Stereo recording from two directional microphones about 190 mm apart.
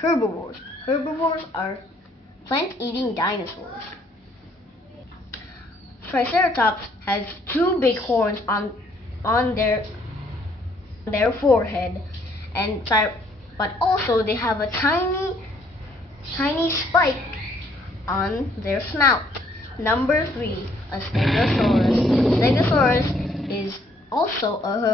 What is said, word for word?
Herbivores. Herbivores are plant-eating dinosaurs. Triceratops has two big horns on on their their forehead, and but also they have a tiny tiny spike on their snout. Number three, a Stegosaurus. Stegosaurus is also a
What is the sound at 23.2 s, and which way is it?
Dog, centre (ahead or behind).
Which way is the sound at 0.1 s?
15° left (ahead or behind).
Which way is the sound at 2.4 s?
15° left (ahead or behind).